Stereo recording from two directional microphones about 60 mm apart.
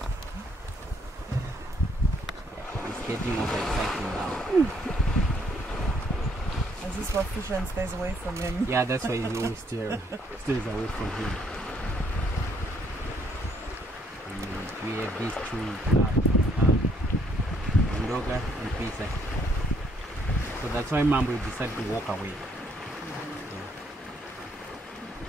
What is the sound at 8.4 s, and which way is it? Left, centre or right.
Speech, right.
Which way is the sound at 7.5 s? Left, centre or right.
Right.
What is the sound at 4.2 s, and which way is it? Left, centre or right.
Wild animals, centre.